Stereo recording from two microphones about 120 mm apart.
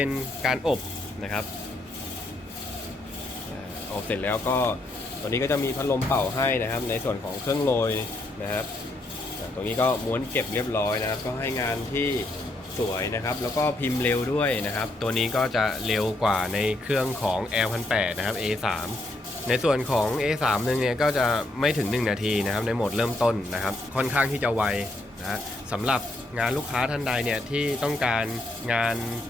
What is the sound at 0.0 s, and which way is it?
Rub, 5° right (ahead or behind).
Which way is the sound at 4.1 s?
15° left (ahead or behind).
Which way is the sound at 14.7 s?
5° left (ahead or behind).